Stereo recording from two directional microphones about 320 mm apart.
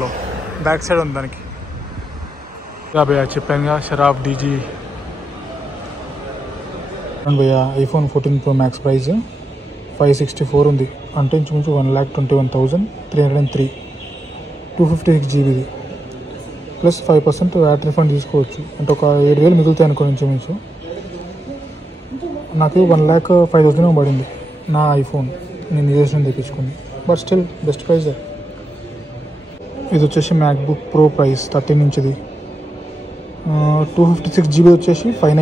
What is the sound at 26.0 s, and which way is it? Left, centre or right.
Speech, centre.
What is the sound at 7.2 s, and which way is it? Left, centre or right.
Speech, centre.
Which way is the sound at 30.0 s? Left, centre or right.
Left.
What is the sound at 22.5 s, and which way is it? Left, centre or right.
Speech, centre.